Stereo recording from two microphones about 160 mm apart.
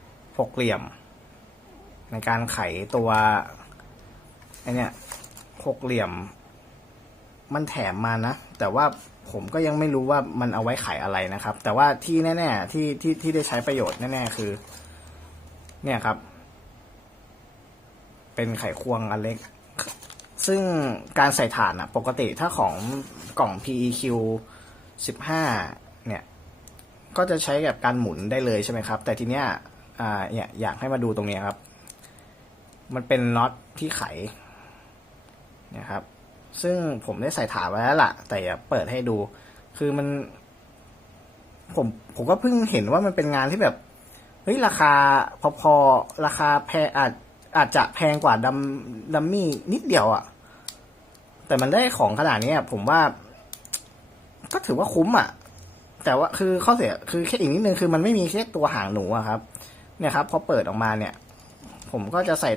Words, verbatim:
หกเหลี่ยมในการไขตัวไอเนี้ยหกเหลี่ยมมันแถมมานะแต่ว่าผมก็ยังไม่รู้ว่ามันเอาไว้ไขอะไรนะครับแต่ว่าที่แน่ๆที่ที่ที่ได้ใช้ประโยชน์แน่ๆคือเนี่ยครับเป็นไขควงอันเล็กซึ่งการใส่ถ่านอ่ะปกติถ้าของกล่อง พี อี คิว สิบห้าเนี่ยก็จะใช้กับการหมุนได้เลยใช่ไหมครับแต่ทีเนี้ยอ่าเนี่ยอยากให้มาดูตรงนี้ครับมันเป็นน็อตที่ไขเนี่ยครับซึ่งผมได้ใส่ถ่านไว้แล้วล่ะแต่อย่าเปิดให้ดูคือมันผมผมก็เพิ่งเห็นว่ามันเป็นงานที่แบบเฮ้ยราคาพอๆราคาแพงอาจอาจจะแพงกว่าดัมดัมมี่นิดเดียวอ่ะแต่มันได้ของขนาดนี้ผมว่าก็ถือว่าคุ้มอ่ะแต่ว่าคือข้อเสียคือแค่อีกนิดนึงคือมันไม่มีแค่ตัวหางหนูอะครับเนี่ยครับพอเปิดออกมาเนี่ยผมก็จะใส่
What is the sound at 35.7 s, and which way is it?
Speech, 5° left (ahead or behind).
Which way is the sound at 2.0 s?
10° left (ahead or behind).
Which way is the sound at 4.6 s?
5° left (ahead or behind).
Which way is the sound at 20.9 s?
10° left (ahead or behind).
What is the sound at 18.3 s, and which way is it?
A man's voice, 10° left (ahead or behind).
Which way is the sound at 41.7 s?
15° left (ahead or behind).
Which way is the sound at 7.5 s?
15° left (ahead or behind).